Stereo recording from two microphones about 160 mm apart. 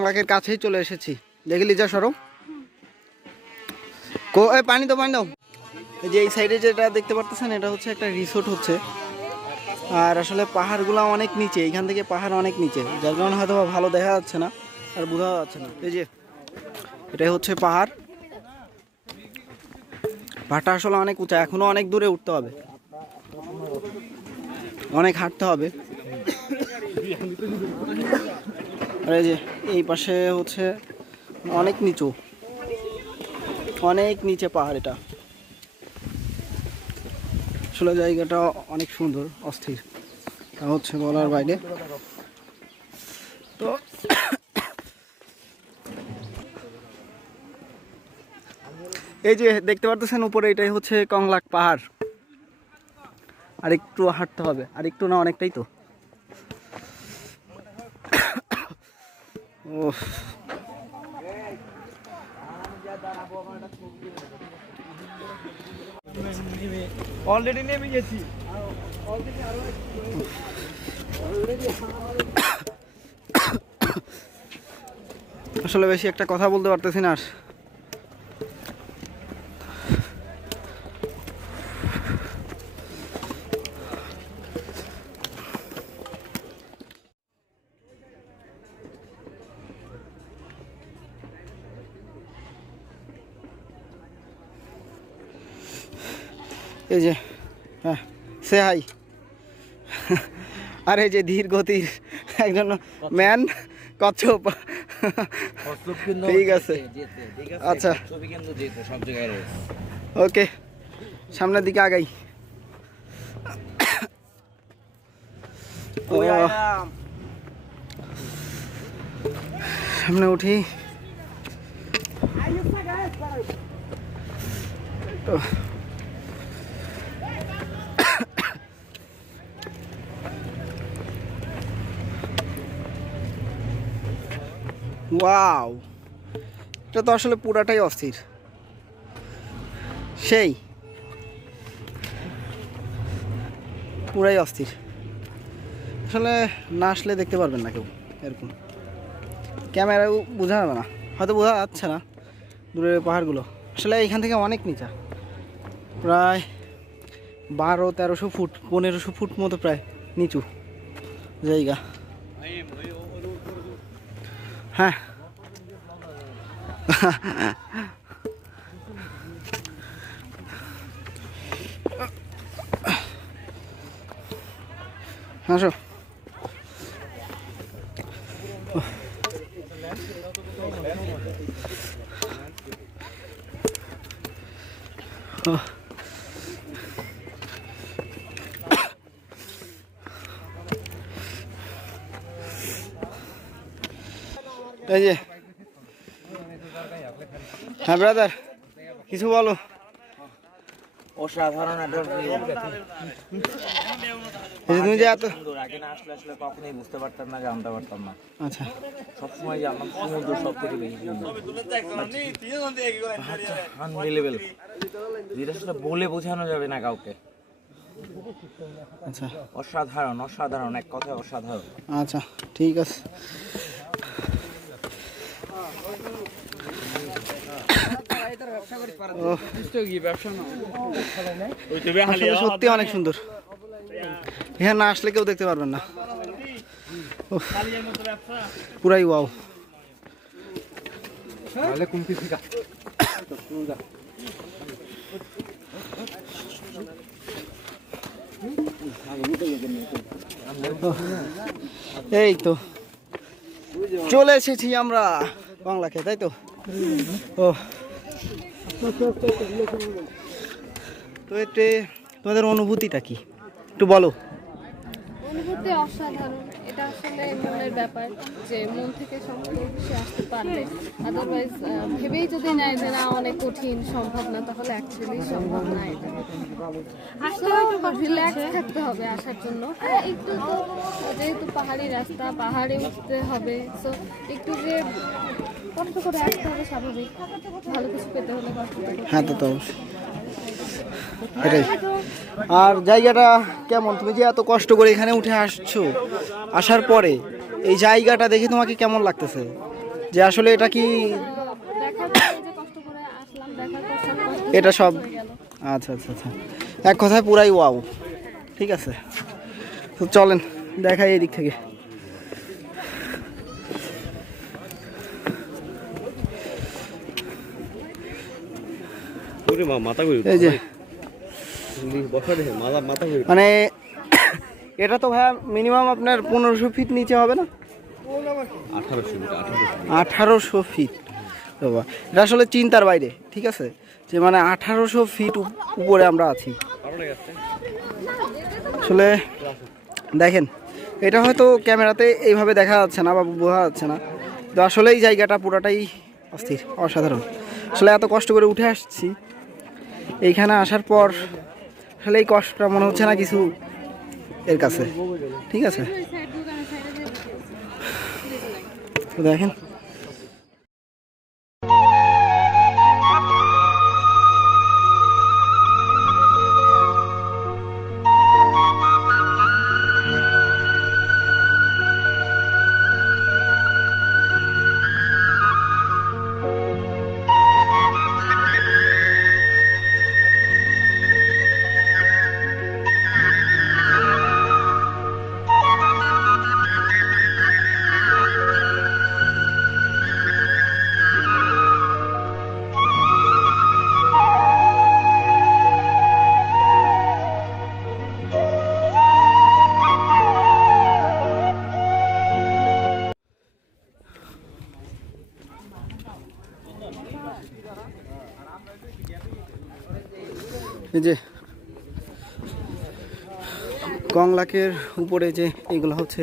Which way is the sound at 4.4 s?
15° left (ahead or behind).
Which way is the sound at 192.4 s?
15° left (ahead or behind).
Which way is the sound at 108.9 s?
70° left (ahead or behind).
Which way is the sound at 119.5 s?
15° left (ahead or behind).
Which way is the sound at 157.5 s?
10° left (ahead or behind).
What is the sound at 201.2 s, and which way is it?
A man's voice, 25° left (ahead or behind).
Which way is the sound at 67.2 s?
40° left (ahead or behind).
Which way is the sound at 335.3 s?
35° right (ahead or behind).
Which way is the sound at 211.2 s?
30° left (ahead or behind).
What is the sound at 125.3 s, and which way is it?
Speech, 20° left (ahead or behind).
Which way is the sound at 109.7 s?
10° right (ahead or behind).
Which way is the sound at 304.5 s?
5° left (ahead or behind).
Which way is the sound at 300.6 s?
15° left (ahead or behind).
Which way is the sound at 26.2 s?
90° left.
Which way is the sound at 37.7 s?
Centre (ahead or behind).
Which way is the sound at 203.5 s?
30° left (ahead or behind).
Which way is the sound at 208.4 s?
5° right (ahead or behind).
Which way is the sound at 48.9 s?
5° left (ahead or behind).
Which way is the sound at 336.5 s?
60° left (ahead or behind).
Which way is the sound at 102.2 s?
10° right (ahead or behind).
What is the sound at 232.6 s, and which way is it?
A man's voice, centre (ahead or behind).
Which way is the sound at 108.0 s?
90° left.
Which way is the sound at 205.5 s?
35° left (ahead or behind).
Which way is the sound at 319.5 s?
55° left (ahead or behind).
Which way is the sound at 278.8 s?
25° left (ahead or behind).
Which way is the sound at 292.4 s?
10° left (ahead or behind).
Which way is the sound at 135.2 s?
10° right (ahead or behind).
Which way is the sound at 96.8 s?
5° left (ahead or behind).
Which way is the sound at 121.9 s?
55° left (ahead or behind).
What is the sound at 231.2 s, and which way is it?
Speech, 10° left (ahead or behind).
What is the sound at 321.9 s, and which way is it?
Speech, 65° left (ahead or behind).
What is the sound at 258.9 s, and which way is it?
Speech, 10° left (ahead or behind).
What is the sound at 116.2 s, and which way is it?
Speech, 10° left (ahead or behind).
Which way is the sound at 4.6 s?
Centre (ahead or behind).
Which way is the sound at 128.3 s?
10° left (ahead or behind).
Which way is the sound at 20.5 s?
5° right (ahead or behind).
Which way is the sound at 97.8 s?
5° left (ahead or behind).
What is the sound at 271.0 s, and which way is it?
Speech, 25° left (ahead or behind).